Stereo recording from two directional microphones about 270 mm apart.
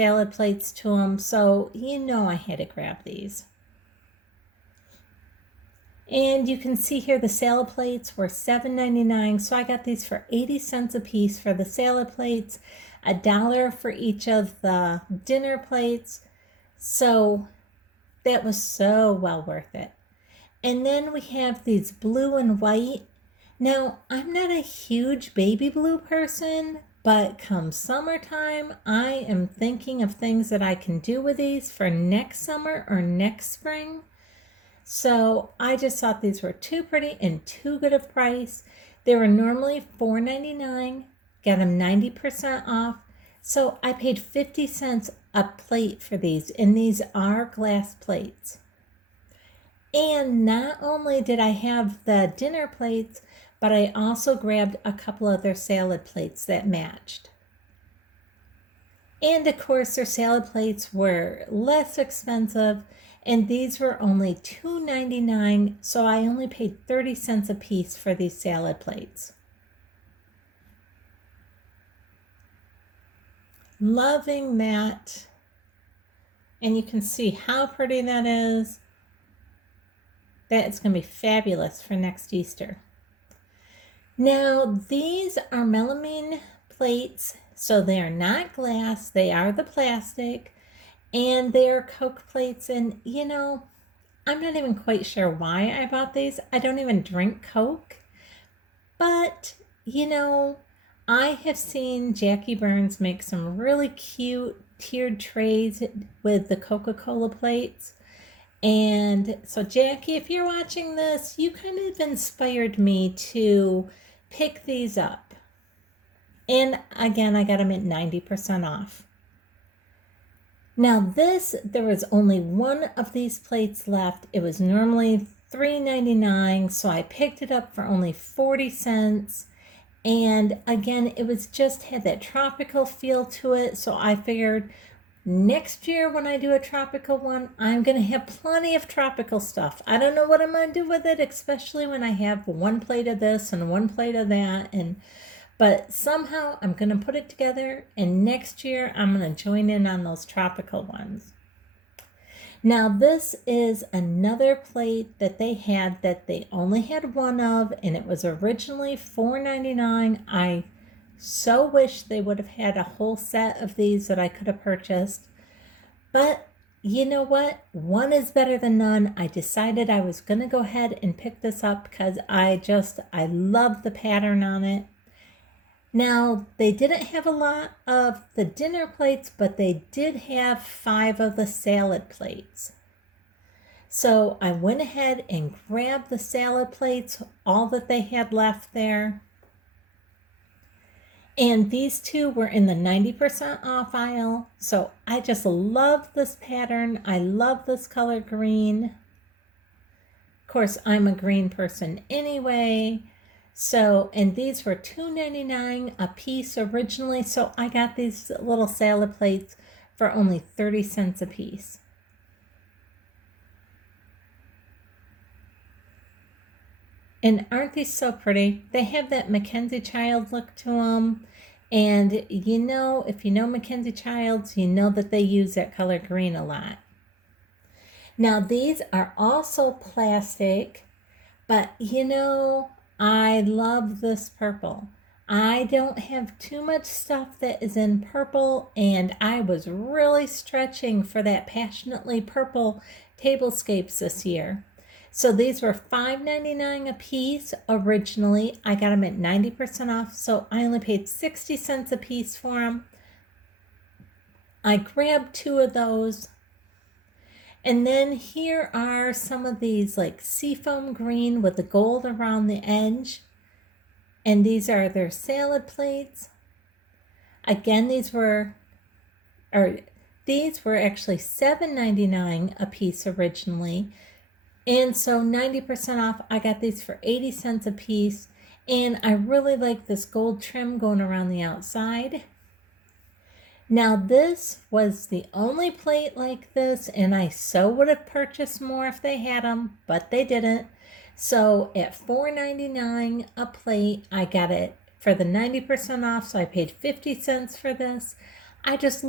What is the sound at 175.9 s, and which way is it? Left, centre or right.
Speech, left.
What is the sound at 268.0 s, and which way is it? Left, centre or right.
A woman's voice, left.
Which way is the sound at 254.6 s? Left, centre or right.
Left.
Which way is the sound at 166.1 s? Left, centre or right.
Left.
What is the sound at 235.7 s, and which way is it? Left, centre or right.
Speech, left.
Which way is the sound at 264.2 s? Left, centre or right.
Left.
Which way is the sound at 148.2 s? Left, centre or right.
Left.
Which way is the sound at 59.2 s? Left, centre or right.
Left.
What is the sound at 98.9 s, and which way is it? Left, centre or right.
Speech, left.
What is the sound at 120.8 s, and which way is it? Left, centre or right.
A woman's voice, left.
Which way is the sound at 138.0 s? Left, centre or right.
Left.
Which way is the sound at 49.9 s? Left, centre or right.
Left.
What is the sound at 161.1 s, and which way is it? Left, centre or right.
Speech, left.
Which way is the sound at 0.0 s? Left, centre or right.
Left.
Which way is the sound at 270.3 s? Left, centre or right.
Left.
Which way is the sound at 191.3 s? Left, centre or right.
Left.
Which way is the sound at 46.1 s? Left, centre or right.
Left.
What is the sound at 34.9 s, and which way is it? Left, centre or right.
A woman's voice, left.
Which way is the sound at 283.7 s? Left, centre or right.
Left.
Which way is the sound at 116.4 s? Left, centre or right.
Left.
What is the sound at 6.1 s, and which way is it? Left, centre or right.
A woman's voice, left.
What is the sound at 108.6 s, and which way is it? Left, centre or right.
Speech, left.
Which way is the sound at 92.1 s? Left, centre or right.
Left.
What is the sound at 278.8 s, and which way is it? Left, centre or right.
A woman's voice, left.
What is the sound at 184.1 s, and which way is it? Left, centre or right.
A woman's voice, left.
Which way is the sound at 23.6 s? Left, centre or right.
Left.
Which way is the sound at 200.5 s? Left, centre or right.
Left.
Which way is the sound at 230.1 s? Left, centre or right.
Left.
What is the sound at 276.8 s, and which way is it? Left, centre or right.
A woman's voice, left.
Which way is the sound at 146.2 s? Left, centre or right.
Left.